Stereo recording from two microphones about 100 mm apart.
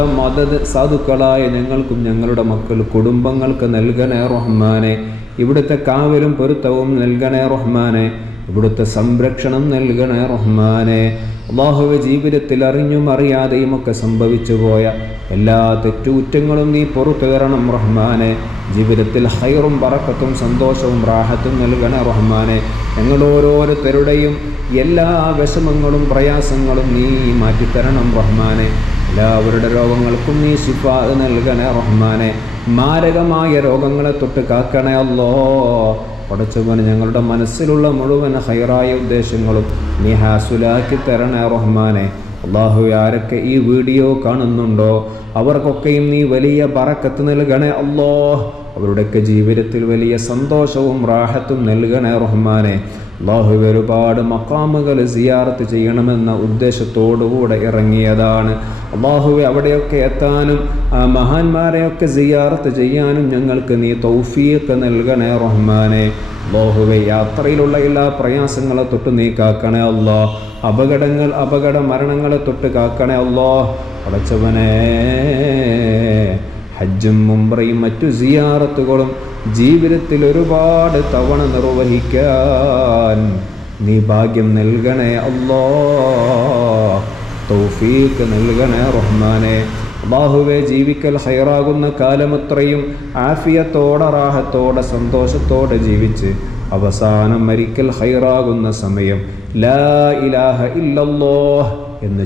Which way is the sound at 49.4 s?
30° right (ahead or behind).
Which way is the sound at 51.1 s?
35° right (ahead or behind).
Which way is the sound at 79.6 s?
25° right (ahead or behind).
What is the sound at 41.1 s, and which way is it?
A man's voice, 30° right (ahead or behind).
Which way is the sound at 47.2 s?
25° right (ahead or behind).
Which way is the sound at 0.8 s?
30° right (ahead or behind).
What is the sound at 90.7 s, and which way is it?
A man's voice, 40° right (ahead or behind).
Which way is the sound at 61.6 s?
40° right (ahead or behind).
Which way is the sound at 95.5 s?
35° right (ahead or behind).